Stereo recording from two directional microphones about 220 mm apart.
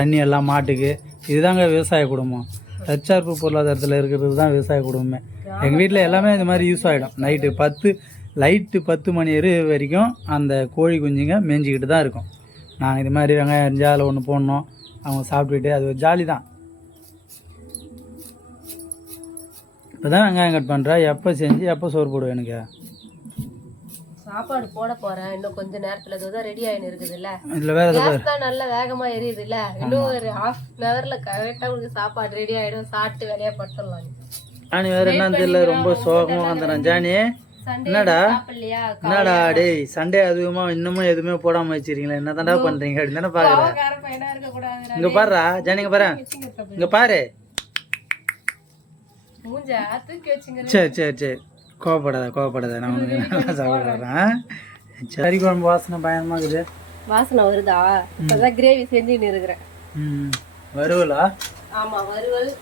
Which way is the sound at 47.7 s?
5° left (ahead or behind).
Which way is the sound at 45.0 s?
5° left (ahead or behind).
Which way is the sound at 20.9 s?
5° left (ahead or behind).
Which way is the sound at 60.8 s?
5° left (ahead or behind).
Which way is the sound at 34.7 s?
5° left (ahead or behind).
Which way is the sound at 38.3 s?
40° left (ahead or behind).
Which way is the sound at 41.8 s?
5° left (ahead or behind).